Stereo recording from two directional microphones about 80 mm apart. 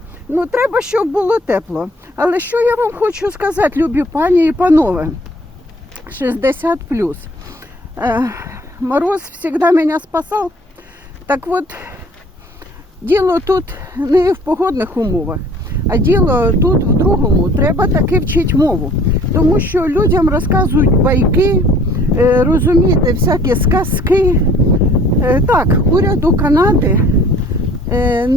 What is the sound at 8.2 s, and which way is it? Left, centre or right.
Speech, right.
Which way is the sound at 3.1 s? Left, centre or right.
Centre.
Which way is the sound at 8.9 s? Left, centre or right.
Right.